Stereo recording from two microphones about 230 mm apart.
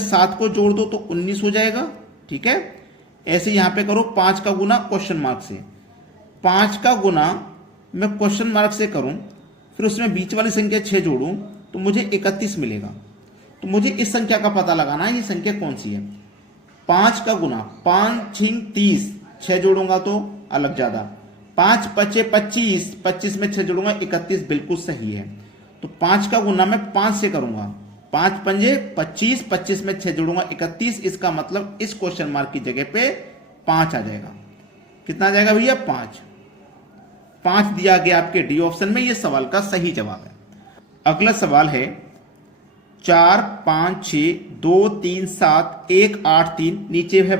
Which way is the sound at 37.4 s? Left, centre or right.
Left.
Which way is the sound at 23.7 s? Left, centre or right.
Left.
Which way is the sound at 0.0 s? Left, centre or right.
Left.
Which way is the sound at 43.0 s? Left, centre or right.
Centre.